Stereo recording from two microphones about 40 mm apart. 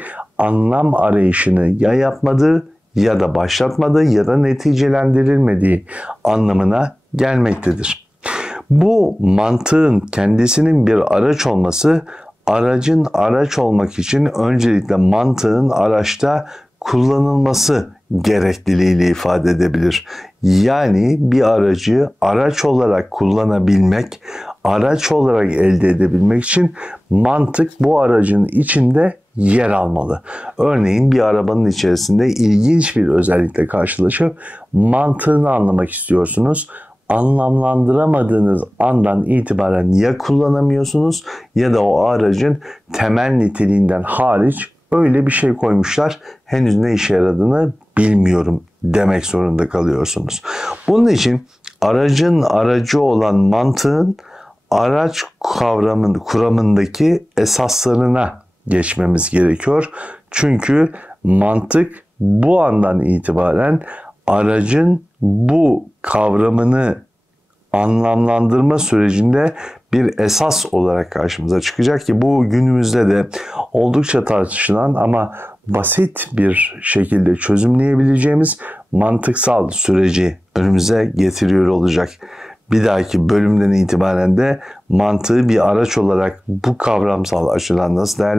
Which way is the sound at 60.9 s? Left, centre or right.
Right.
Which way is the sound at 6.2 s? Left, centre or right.
Centre.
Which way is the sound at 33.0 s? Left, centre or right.
Right.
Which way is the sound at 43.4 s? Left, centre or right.
Right.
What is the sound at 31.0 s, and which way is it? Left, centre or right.
Speech, centre.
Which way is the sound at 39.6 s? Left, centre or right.
Centre.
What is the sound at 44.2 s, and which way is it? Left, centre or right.
Speech, right.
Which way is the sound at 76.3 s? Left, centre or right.
Right.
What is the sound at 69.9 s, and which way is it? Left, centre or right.
Speech, centre.